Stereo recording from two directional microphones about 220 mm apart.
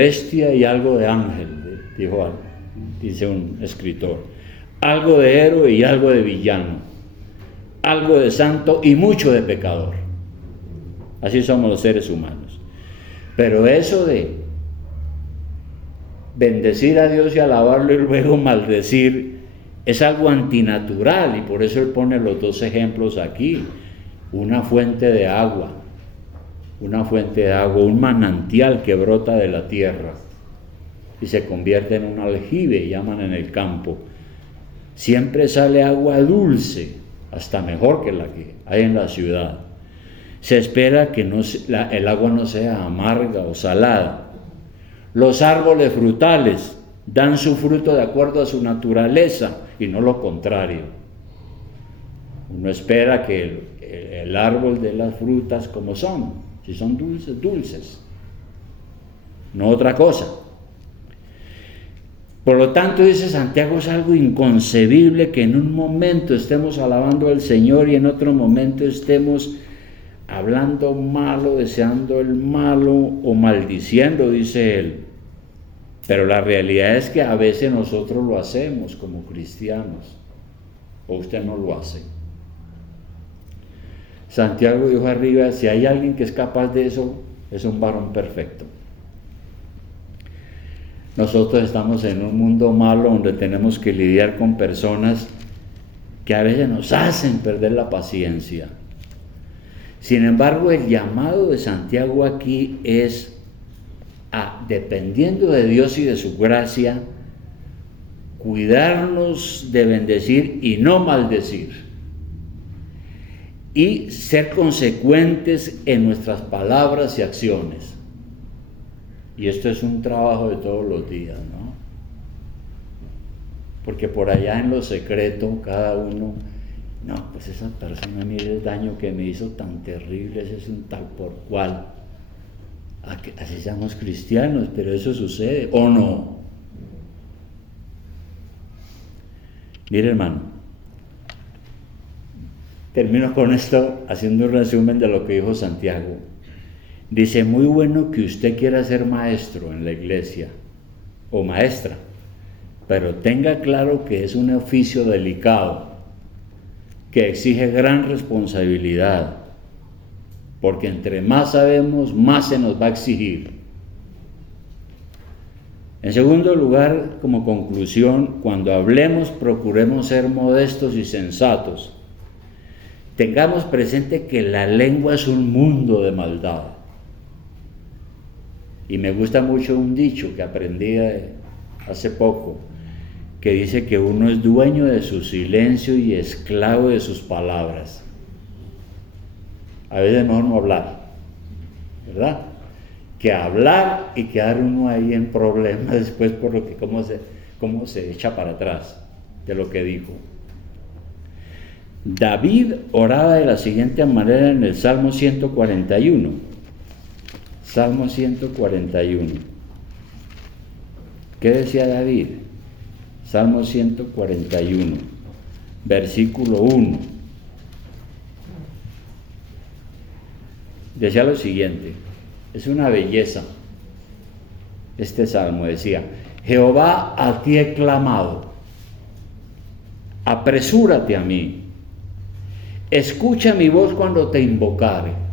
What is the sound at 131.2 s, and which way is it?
Speech, 30° left (ahead or behind).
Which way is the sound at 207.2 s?
40° left (ahead or behind).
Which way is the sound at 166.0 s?
40° left (ahead or behind).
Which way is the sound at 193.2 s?
40° left (ahead or behind).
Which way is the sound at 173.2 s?
40° left (ahead or behind).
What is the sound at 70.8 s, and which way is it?
A man's voice, 40° left (ahead or behind).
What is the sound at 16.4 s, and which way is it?
A man's voice, 40° left (ahead or behind).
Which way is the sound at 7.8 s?
40° left (ahead or behind).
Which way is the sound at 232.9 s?
40° left (ahead or behind).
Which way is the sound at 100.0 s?
40° left (ahead or behind).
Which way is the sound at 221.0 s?
40° left (ahead or behind).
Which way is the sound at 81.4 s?
40° left (ahead or behind).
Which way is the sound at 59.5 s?
40° left (ahead or behind).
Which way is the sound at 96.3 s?
40° left (ahead or behind).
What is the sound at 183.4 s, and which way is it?
A man's voice, 40° left (ahead or behind).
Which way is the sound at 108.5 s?
40° left (ahead or behind).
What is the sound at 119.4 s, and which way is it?
Speech, 40° left (ahead or behind).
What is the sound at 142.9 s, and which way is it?
Speech, 40° left (ahead or behind).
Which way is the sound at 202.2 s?
35° left (ahead or behind).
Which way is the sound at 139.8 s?
35° left (ahead or behind).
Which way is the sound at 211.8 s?
40° left (ahead or behind).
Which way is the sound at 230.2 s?
45° left (ahead or behind).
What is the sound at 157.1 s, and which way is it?
Speech, 40° left (ahead or behind).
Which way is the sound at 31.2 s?
40° left (ahead or behind).